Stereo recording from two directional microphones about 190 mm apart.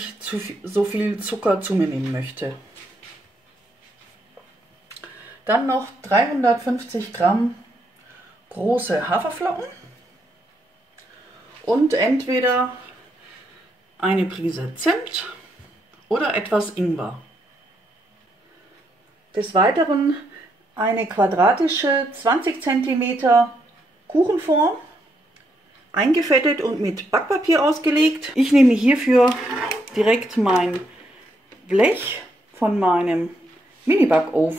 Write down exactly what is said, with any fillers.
zu viel, so viel Zucker zu mir nehmen möchte. Dann noch dreihundertfünfzig Gramm große Haferflocken und entweder eine Prise Zimt oder etwas Ingwer. Des Weiteren eine quadratische zwanzig Zentimeter Kuchenform, eingefettet und mit Backpapier ausgelegt. Ich nehme hierfür direkt mein Blech von meinem Mini-Backofen.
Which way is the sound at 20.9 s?
10° right (ahead or behind).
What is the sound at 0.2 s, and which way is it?
Speech, 10° right (ahead or behind).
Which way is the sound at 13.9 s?
5° right (ahead or behind).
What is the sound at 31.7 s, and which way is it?
Speech, 10° right (ahead or behind).